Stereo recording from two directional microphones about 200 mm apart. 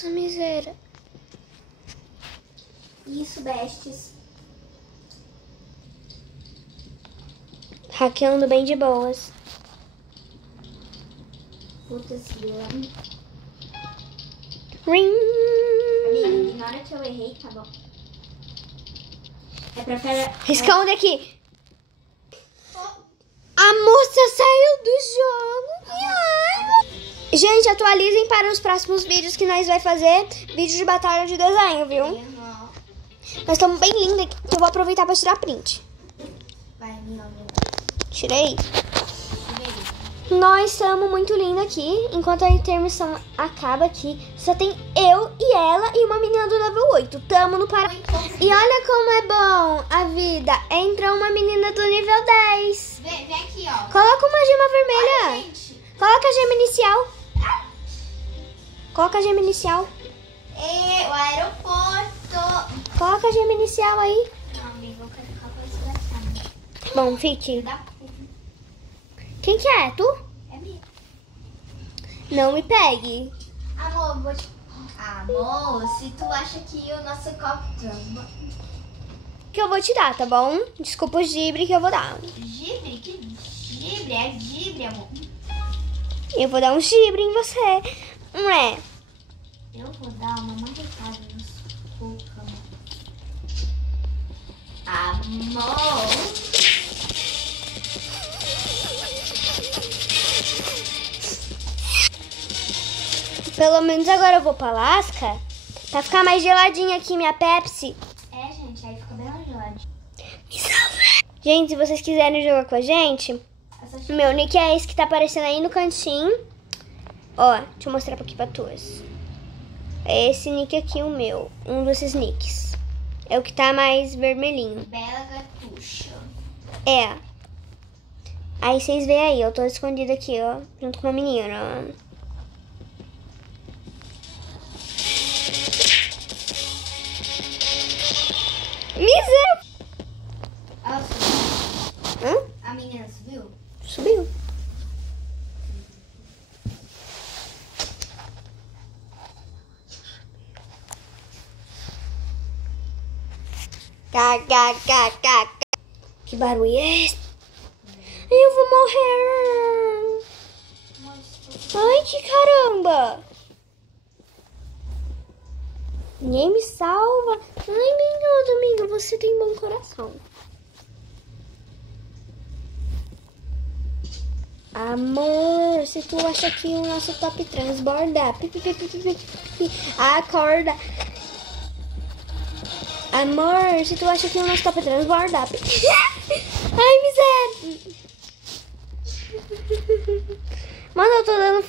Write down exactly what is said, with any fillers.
A miséria. Isso, bestes. Hackeando bem de boas. Putz, grila. Ring. Amiga, na hora que eu errei, tá bom. É pra pera... Esconde aqui. A moça saiu do jogo. Que raiva. Gente, atualizem para os próximos vídeos que nós vai fazer. Vídeo de batalha de desenho, viu? Não. Nós estamos bem lindas aqui. Eu vou aproveitar para tirar print. Vai, não, não. Tirei. Tirei. Nós estamos muito lindas aqui. Enquanto a intermissão acaba aqui, só tem eu e ela e uma menina do level oito. Tamo no para... E olha como é bom a vida. Entrou uma menina do nível dez. Vem, vem aqui, ó. Coloca uma gema vermelha. Olha, gente. Coloca a gema inicial. Ah. Coloca a gema inicial. E o aeroporto. Coloca a gema inicial aí. Não, amigo, eu quero ficar com esse da Bom, fique. Quem que é? Tu? É minha. Não me pegue. Amor, vou te... Amor, se tu acha que o nosso copo... Que eu vou te dar, tá bom? Desculpa o gibre que eu vou dar. Gibre? Que gibre? É gibre, amor. Eu vou dar um gibre em você. Não é? Eu vou dar uma marretada no seu corpo, amor. Amor. Pelo menos agora eu vou pra Lasca pra ficar mais geladinha aqui minha Pepsi. É, gente, aí fica bem mais geladinho. Gente, se vocês quiserem jogar com a gente, meu nick é esse que tá aparecendo aí no cantinho. Ó, deixa eu mostrar aqui pra tuas. É esse nick aqui, o meu. Um desses nicks. É o que tá mais vermelhinho. Bela Gatuxa. É. Aí vocês veem aí, eu tô escondida aqui, ó, junto com uma menina, ó. Miséria! Ela subiu. Hã? A menina subiu? Subiu. Cá, cá, cá, cá. Que barulho é esse? Eu vou morrer. Ai, que caramba. Ninguém me salva. Ai, minha amiga, você tem bom coração. Amor, se tu acha que o nosso top transborda, pi, pi, pi, pi, pi, pi, acorda. Amor, se tu acha que o nosso top transborda. Ai, miséria. Mano, eu tô dando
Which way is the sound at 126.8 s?
5° right (ahead or behind).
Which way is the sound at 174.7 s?
15° right (ahead or behind).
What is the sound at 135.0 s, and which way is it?
Music, 45° left (ahead or behind).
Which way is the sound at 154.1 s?
10° right (ahead or behind).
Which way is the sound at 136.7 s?
25° left (ahead or behind).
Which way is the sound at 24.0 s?
20° right (ahead or behind).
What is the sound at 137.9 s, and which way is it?
Music, 40° left (ahead or behind).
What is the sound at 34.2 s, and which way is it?
A woman's voice, 20° right (ahead or behind).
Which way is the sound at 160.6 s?
55° left (ahead or behind).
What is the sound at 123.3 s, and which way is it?
A woman's voice, 5° right (ahead or behind).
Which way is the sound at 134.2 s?
25° left (ahead or behind).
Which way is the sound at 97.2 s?
25° left (ahead or behind).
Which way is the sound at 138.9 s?
5° right (ahead or behind).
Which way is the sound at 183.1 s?
20° right (ahead or behind).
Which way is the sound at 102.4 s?
50° left (ahead or behind).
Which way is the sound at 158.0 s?
10° right (ahead or behind).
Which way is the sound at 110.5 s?
Centre (ahead or behind).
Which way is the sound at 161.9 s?
10° right (ahead or behind).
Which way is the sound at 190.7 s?
5° right (ahead or behind).